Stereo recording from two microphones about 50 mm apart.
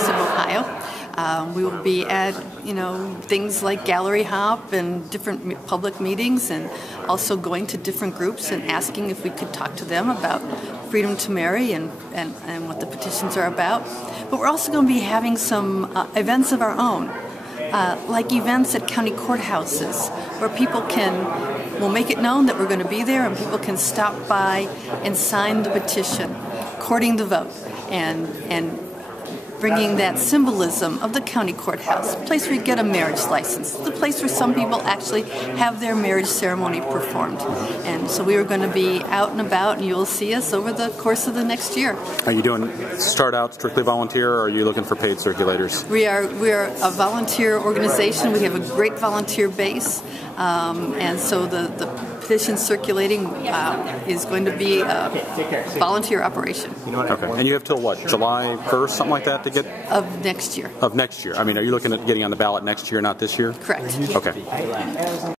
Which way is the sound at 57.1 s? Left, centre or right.
Left.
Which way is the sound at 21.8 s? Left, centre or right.
Centre.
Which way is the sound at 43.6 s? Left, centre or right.
Left.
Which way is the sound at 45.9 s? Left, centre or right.
Centre.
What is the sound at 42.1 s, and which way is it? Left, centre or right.
A man's voice, left.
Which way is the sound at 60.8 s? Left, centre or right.
Left.